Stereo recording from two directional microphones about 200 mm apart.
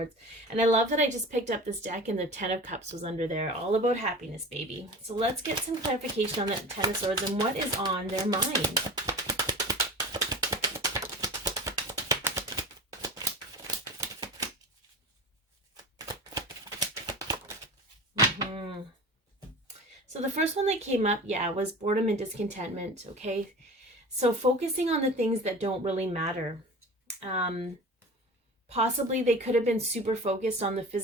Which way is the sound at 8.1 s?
20° right (ahead or behind).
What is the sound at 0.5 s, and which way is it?
A woman's voice, 35° right (ahead or behind).